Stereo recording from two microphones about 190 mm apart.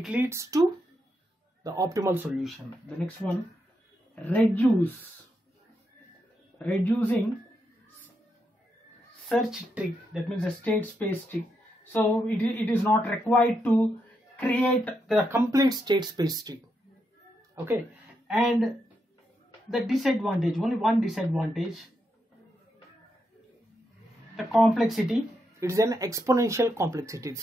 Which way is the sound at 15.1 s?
10° right (ahead or behind).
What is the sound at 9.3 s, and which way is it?
Speech, centre (ahead or behind).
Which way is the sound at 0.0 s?
10° right (ahead or behind).